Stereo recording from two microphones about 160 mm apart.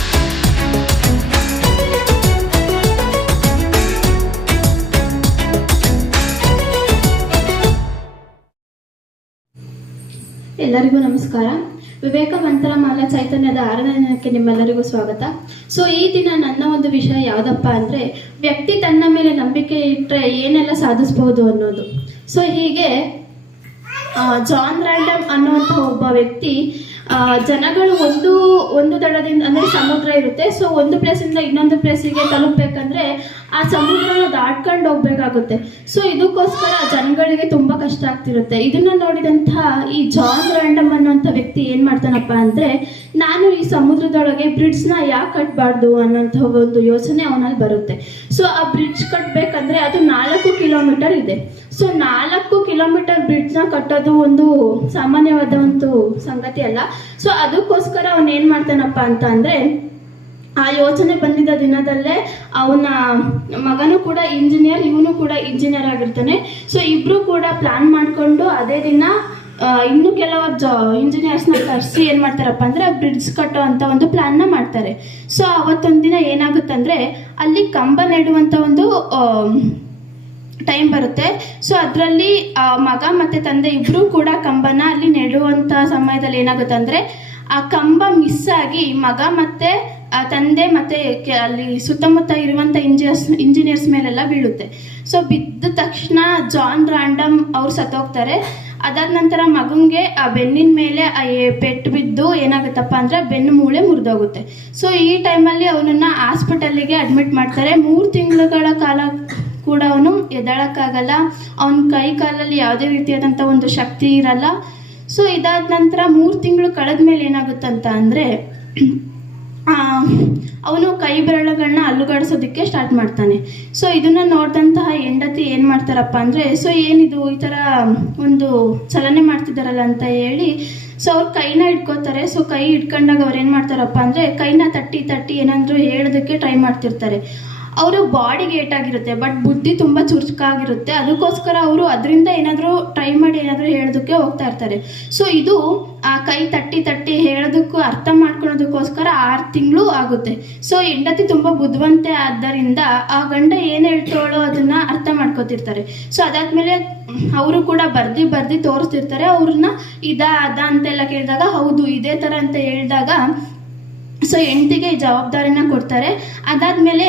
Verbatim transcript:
ಎಲ್ಲರಿಗೂ ನಮಸ್ಕಾರ. ವಿವೇಕ ಮಂತ್ರಮಾಲಾ ಚೈತನ್ಯದ ಆರನೇ ದಿನಕ್ಕೆ ನಿಮ್ಮೆಲ್ಲರಿಗೂ ಸ್ವಾಗತ. ಸೊ ಈ ದಿನ ನನ್ನ ಒಂದು ವಿಷಯ ಯಾವುದಪ್ಪ ಅಂದರೆ, ವ್ಯಕ್ತಿ ತನ್ನ ಮೇಲೆ ನಂಬಿಕೆ ಇಟ್ಟರೆ ಏನೆಲ್ಲ ಸಾಧಿಸಬಹುದು ಅನ್ನೋದು. ಸೊ ಹೀಗೆ ಜಾನ್ ರ್ಯಾಂಡಮ್ ಅನ್ನುವಂಥ ಒಬ್ಬ ವ್ಯಕ್ತಿ ಜನಗಳು ಒಂದು ಒಂದು ದಡದಿಂದ ಅಂದರೆ ಸಮುದ್ರ ಇರುತ್ತೆ. ಸೊ ಒಂದು ಪ್ಲೇಸಿಂದ ಇನ್ನೊಂದು ಪ್ಲೇಸಿಗೆ ತಲುಪಬೇಕಂದ್ರೆ ಆ ಸಮುದ್ರನ ದಾಟ್ಕೊಂಡು ಹೋಗ್ಬೇಕಾಗುತ್ತೆ. ಸೊ ಇದಕ್ಕೋಸ್ಕರ ಜನಗಳಿಗೆ ತುಂಬ ಕಷ್ಟ ಆಗ್ತಿರುತ್ತೆ. ಇದನ್ನ ನೋಡಿದಂಥ ಈ ಜಾನ್ ರ್ಯಾಂಡಮ್ ಅನ್ನೋಂಥ ವ್ಯಕ್ತಿ ಏನು ಮಾಡ್ತಾನಪ್ಪ ಅಂದರೆ, ನಾನು ಈ ಸಮುದ್ರದೊಳಗೆ ಬ್ರಿಡ್ಜ್ನ ಯಾಕೆ ಕಟ್ಟಬಾರ್ದು ಅನ್ನೋಂಥ ಒಂದು ಯೋಚನೆ ಅವನಲ್ಲಿ ಬರುತ್ತೆ. ಸೊ ಆ ಬ್ರಿಡ್ಜ್ ಕಟ್ಟಬೇಕಂದ್ರೆ ಅದು ನಾಲ್ಕು ಕಿಲೋಮೀಟರ್ ಇದೆ. ಸೊ ನಾಲ್ಕು ಕಿಲೋಮೀಟರ್ ಬ್ರಿಡ್ಜ್ನ ಕಟ್ಟೋದು ಒಂದು ಸಾಮಾನ್ಯವಾದ ಒಂದು ಸಂಗತಿ ಅಲ್ಲ. ಸೊ ಅದಕ್ಕೋಸ್ಕರ ಅವನು ಏನು ಮಾಡ್ತಾನಪ್ಪ ಅಂತ ಅಂದರೆ, ಆ ಯೋಚನೆ ಬಂದಿದ್ದ ದಿನದಲ್ಲೇ ಅವನ ಮಗನೂ ಕೂಡ ಇಂಜಿನಿಯರ್, ಇವನು ಕೂಡ ಇಂಜಿನಿಯರ್ ಆಗಿರ್ತಾನೆ. ಸೊ ಇಬ್ರು ಕೂಡ ಪ್ಲಾನ್ ಮಾಡಿಕೊಂಡು ಅದೇ ದಿನ ಇನ್ನು ಕೆಲವರು ಜಾ ಇಂಜಿನಿಯರ್ಸ್ನ ಕರೆಸಿ ಏನು ಮಾಡ್ತಾರಪ್ಪ ಅಂದರೆ ಬ್ರಿಡ್ಜ್ ಕಟ್ಟೋ ಅಂತ ಒಂದು ಪ್ಲಾನ್ನ ಮಾಡ್ತಾರೆ. ಸೊ ಅವತ್ತೊಂದು ದಿನ ಏನಾಗುತ್ತಂದರೆ, ಅಲ್ಲಿ ಕಂಬ ನೆಡುವಂಥ ಒಂದು ಟೈಮ್ ಬರುತ್ತೆ. ಸೊ ಅದರಲ್ಲಿ ಮಗ ಮತ್ತು ತಂದೆ ಇಬ್ಬರೂ ಕೂಡ ಕಂಬನ ಅಲ್ಲಿ ನೆಡುವಂಥ ಸಮಯದಲ್ಲಿ ಏನಾಗುತ್ತೆ ಅಂದರೆ, ಆ ಕಂಬ ಮಿಸ್ ಆಗಿ ಮಗ ಮತ್ತು ತಂದೆ ಮತ್ತು ಅಲ್ಲಿ ಸುತ್ತಮುತ್ತ ಇರುವಂಥ ಇಂಜಿನಿಯರ್ಸ್ ಇಂಜಿನಿಯರ್ಸ್ ಮೇಲೆಲ್ಲ ಬೀಳುತ್ತೆ. ಸೊ ಬಿದ್ದ ತಕ್ಷಣ ಜಾನ್ ರ್ಯಾಂಡಮ್ ಅವ್ರು ಸತ್ತೋಗ್ತಾರೆ. ಅದಾದ ನಂತರ ಮಗನಿಗೆ ಆ ಬೆನ್ನಿನ ಮೇಲೆ ಪೆಟ್ಟು ಬಿದ್ದು ಏನಾಗುತ್ತಪ್ಪ ಅಂದರೆ ಬೆನ್ನು ಮೂಳೆ ಮುರಿದೋಗುತ್ತೆ. ಸೊ ಈ ಟೈಮಲ್ಲಿ ಅವನನ್ನು ಹಾಸ್ಪಿಟಲ್ಲಿಗೆ ಅಡ್ಮಿಟ್ ಮಾಡ್ತಾರೆ. ಮೂರು ತಿಂಗಳುಗಳ ಕಾಲ ಕೂಡ ಅವನು ಎದ್ದೇಳಕ್ಕಾಗಲ್ಲ. ಅವನ ಕೈ ಕಾಲಲ್ಲಿ ಯಾವುದೇ ರೀತಿಯಾದಂಥ ಒಂದು ಶಕ್ತಿ ಇರಲ್ಲ. ಸೊ ಇದಾದ ನಂತರ ಮೂರು ತಿಂಗಳು ಕಳೆದ ಮೇಲೆ ಏನಾಗುತ್ತಂತ ಅಂದರೆ, ಅವನು ಕೈ ಬೆರಳುಗಳನ್ನ ಅಲ್ಲುಗಾಡಿಸೋದಕ್ಕೆ ಸ್ಟಾರ್ಟ್ ಮಾಡ್ತಾನೆ. ಸೊ ಇದನ್ನು ನೋಡಿದಂತಹ ಹೆಂಡತಿ ಏನು ಮಾಡ್ತಾರಪ್ಪ ಅಂದರೆ, ಸೊ ಏನಿದು ಈ ಥರ ಒಂದು ಚಲನೆ ಮಾಡ್ತಿದ್ದಾರಲ್ಲ ಅಂತ ಹೇಳಿ ಸೊ ಅವ್ರು ಕೈನ ಇಟ್ಕೋತಾರೆ. ಸೊ ಕೈ ಇಟ್ಕೊಂಡಾಗ ಅವ್ರು ಏನು ಮಾಡ್ತಾರಪ್ಪ ಅಂದರೆ, ಕೈನ ತಟ್ಟಿ ತಟ್ಟಿ ಏನಾದರೂ ಹೇಳೋದಕ್ಕೆ ಟ್ರೈ ಮಾಡ್ತಿರ್ತಾರೆ. ಅವರು ಬಾಡಿಗೆ ಏಟಾಗಿರುತ್ತೆ, ಬಟ್ ಬುದ್ಧಿ ತುಂಬ ಚುರುಕಾಗಿರುತ್ತೆ. ಅದಕ್ಕೋಸ್ಕರ ಅವರು ಅದರಿಂದ ಏನಾದರೂ ಟ್ರೈ ಮಾಡಿ ಏನಾದರೂ ಹೇಳೋದಕ್ಕೆ ಹೋಗ್ತಾ ಇರ್ತಾರೆ. ಸೊ ಇದು ಆ ಕೈ ತಟ್ಟಿ ತಟ್ಟಿ ಹೇಳೋದಕ್ಕೂ ಅರ್ಥ ಮಾಡ್ಕೊಳ್ಳೋದಕ್ಕೋಸ್ಕರ ಆರು ತಿಂಗಳು ಆಗುತ್ತೆ. ಸೊ ಹೆಂಡತಿ ತುಂಬ ಬುದ್ಧಿವಂತೆ ಆದ್ದರಿಂದ ಆ ಗಂಡ ಏನು ಹೇಳ್ತಾಳೋ ಅದನ್ನು ಅರ್ಥ ಮಾಡ್ಕೋತಿರ್ತಾರೆ. ಸೊ ಅದಾದಮೇಲೆ ಅವರು ಕೂಡ ಬರ್ದು ಬರ್ದು ತೋರಿಸ್ತಿರ್ತಾರೆ. ಅವ್ರನ್ನ ಇದ ಅದ ಅಂತೆಲ್ಲ ಕೇಳಿದಾಗ ಹೌದು ಇದೇ ಥರ ಅಂತ ಹೇಳಿದಾಗ ಸೊ ಹೆಂಡತಿಗೆ ಜವಾಬ್ದಾರಿನ ಕೊಡ್ತಾರೆ. ಅದಾದಮೇಲೆ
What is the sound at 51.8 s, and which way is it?
A woman's voice, 40° right (ahead or behind).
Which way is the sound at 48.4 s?
40° right (ahead or behind).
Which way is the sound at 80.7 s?
55° right (ahead or behind).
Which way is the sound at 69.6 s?
40° right (ahead or behind).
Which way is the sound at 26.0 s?
40° right (ahead or behind).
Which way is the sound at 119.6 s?
55° right (ahead or behind).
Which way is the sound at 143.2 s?
55° right (ahead or behind).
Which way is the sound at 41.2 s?
40° right (ahead or behind).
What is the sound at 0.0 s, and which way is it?
Music, centre (ahead or behind).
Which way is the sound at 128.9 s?
55° right (ahead or behind).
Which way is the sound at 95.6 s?
55° right (ahead or behind).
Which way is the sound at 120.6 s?
55° right (ahead or behind).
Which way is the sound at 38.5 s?
40° right (ahead or behind).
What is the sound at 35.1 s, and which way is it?
A woman's voice, 40° right (ahead or behind).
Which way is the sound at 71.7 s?
45° right (ahead or behind).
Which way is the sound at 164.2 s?
55° right (ahead or behind).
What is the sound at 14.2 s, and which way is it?
A woman's voice, 40° right (ahead or behind).